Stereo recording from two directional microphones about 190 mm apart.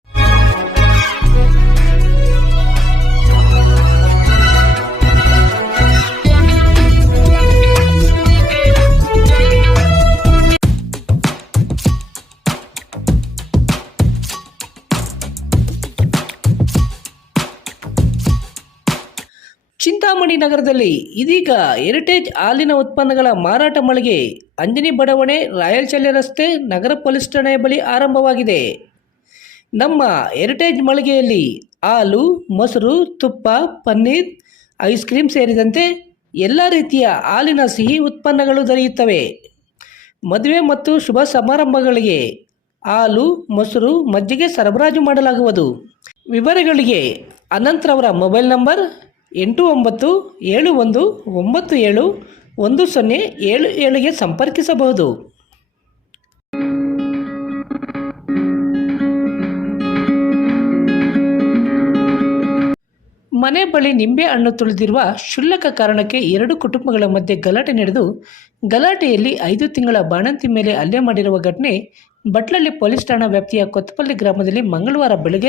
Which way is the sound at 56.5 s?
Centre (ahead or behind).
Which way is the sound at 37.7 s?
45° left (ahead or behind).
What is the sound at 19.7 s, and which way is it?
A woman's voice, 45° left (ahead or behind).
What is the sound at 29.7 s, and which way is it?
A woman's voice, 45° left (ahead or behind).